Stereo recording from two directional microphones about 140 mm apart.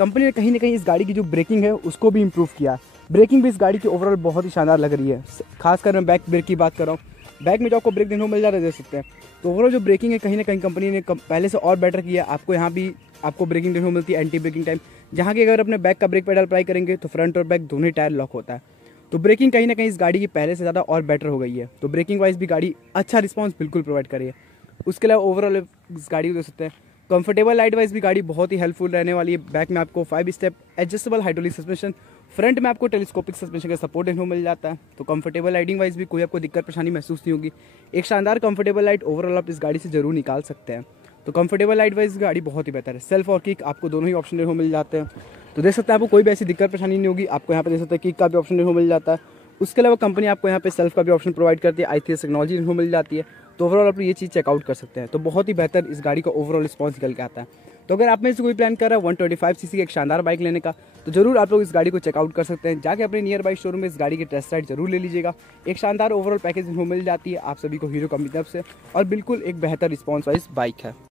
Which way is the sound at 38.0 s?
45° left (ahead or behind).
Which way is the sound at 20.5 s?
45° left (ahead or behind).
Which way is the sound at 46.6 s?
90° left.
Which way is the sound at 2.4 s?
30° left (ahead or behind).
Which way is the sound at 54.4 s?
40° left (ahead or behind).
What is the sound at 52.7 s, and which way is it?
Speech, 45° left (ahead or behind).